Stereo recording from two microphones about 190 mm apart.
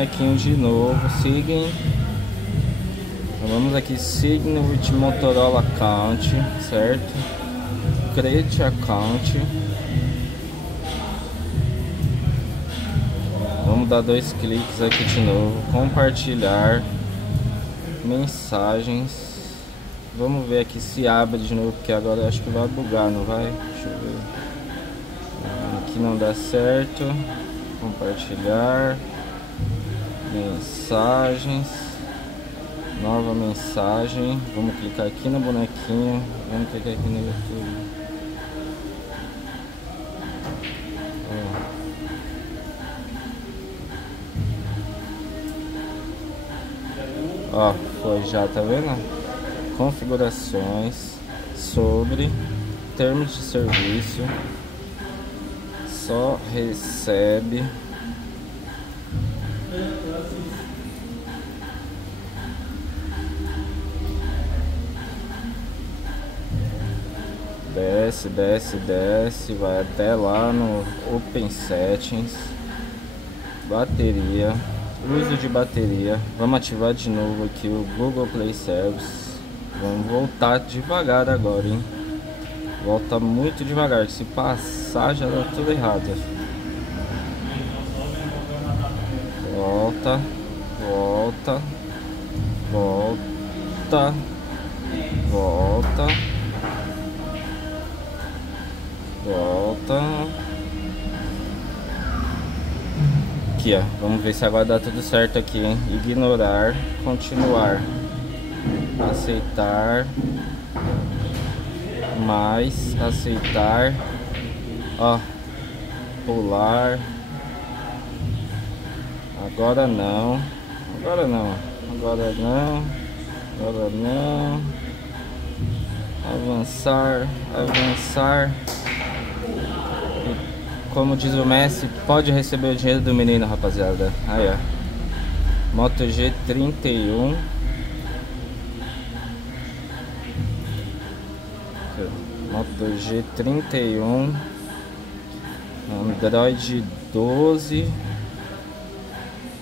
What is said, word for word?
Bonequinhos de novo, Sign. Vamos aqui, Sign with Motorola account, certo? Create account. Vamos dar dois cliques aqui de novo, compartilhar mensagens. Vamos ver aqui se abre de novo, porque agora eu acho que vai bugar, não vai? Deixa eu ver. Aqui não dá certo. Compartilhar mensagens, nova mensagem. Vamos clicar aqui no bonequinho, vamos clicar aqui no YouTube. Ó, foi já, tá vendo? Configurações, sobre termos de serviço, só recebe. Desce, desce, desce, vai até lá no Open Settings, bateria, uso de bateria. Vamos ativar de novo aqui o Google Play Service. Vamos voltar devagar agora, hein? Volta muito devagar, se passar já dá tudo errado. Volta, volta, volta, volta, volta. Aqui, ó, vamos ver se agora dá tudo certo aqui, hein? Ignorar, continuar, aceitar, mais, aceitar, ó, pular. Agora não, agora não, agora não, agora não, avançar, avançar. E como diz o Messi, pode receber o dinheiro do menino, rapaziada. Aí, ó, Moto G trinta e um. Moto G trinta e um, Android doze.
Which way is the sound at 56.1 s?
20° left (ahead or behind).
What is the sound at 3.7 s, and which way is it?
Speech, 20° left (ahead or behind).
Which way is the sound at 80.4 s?
25° left (ahead or behind).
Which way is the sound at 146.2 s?
20° left (ahead or behind).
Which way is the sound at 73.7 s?
25° left (ahead or behind).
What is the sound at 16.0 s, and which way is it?
Speech, 25° left (ahead or behind).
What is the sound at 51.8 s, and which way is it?
Speech, 25° left (ahead or behind).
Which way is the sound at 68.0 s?
20° left (ahead or behind).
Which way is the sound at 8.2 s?
20° left (ahead or behind).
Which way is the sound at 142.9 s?
20° left (ahead or behind).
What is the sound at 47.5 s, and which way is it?
A man's voice, 20° left (ahead or behind).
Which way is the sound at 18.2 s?
25° left (ahead or behind).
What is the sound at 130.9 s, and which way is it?
A man's voice, 20° left (ahead or behind).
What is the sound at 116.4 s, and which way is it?
Speech, 25° left (ahead or behind).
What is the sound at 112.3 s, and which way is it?
Speech, 25° left (ahead or behind).